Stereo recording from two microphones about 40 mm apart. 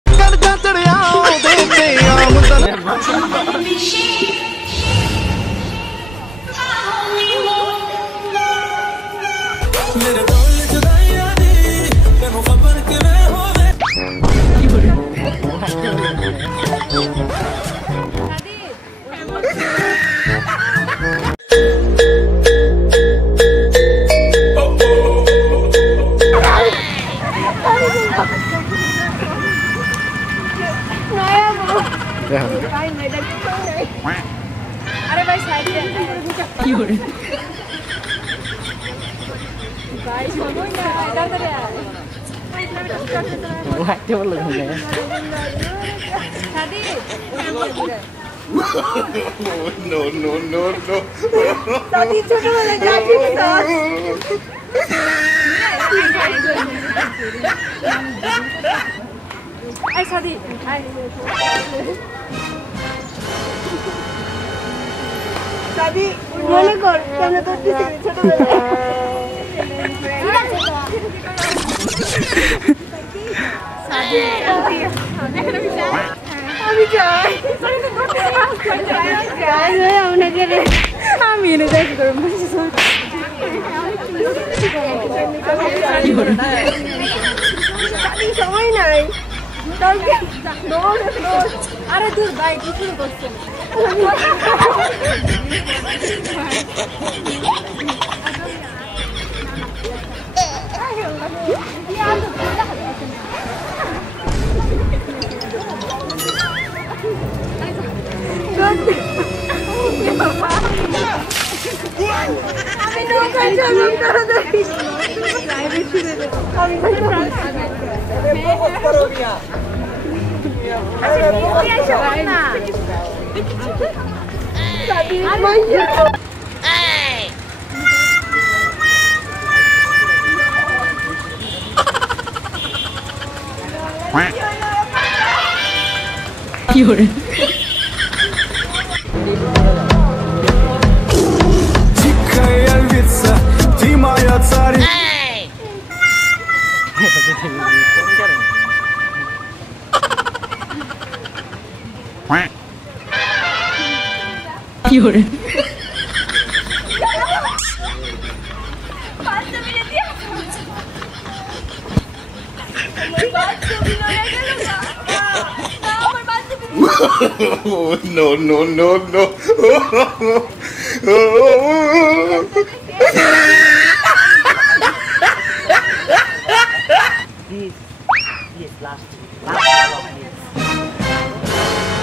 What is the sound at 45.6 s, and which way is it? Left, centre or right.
Vehicle, centre.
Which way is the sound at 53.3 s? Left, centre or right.
Right.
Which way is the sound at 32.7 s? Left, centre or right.
Right.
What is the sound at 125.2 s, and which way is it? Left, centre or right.
Speech, right.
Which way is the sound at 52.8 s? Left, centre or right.
Right.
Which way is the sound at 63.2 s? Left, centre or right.
Centre.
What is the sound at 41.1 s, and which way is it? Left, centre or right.
Speech, right.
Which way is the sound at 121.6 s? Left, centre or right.
Right.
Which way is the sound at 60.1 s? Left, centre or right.
Right.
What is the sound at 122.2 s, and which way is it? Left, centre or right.
Music, right.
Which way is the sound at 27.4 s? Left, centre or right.
Right.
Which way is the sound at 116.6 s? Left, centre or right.
Right.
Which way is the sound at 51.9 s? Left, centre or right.
Right.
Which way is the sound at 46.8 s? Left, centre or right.
Centre.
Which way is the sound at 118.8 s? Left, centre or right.
Left.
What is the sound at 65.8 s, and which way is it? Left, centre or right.
Speech, right.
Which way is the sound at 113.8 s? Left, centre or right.
Right.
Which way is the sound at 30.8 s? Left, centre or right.
Right.